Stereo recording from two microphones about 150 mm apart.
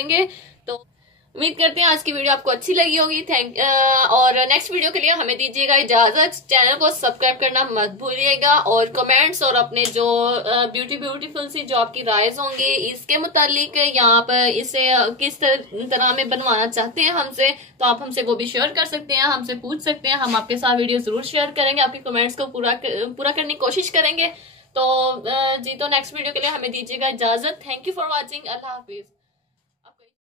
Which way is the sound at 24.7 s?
40° right (ahead or behind).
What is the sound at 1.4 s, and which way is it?
A woman's voice, 45° right (ahead or behind).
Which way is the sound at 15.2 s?
55° right (ahead or behind).